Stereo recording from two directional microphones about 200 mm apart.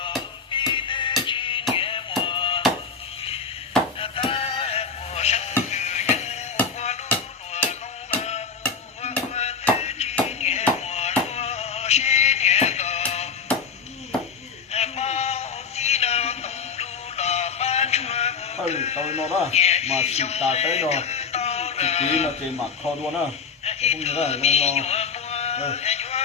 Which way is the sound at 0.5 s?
25° left (ahead or behind).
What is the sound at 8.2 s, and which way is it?
Music, 35° left (ahead or behind).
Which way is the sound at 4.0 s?
25° left (ahead or behind).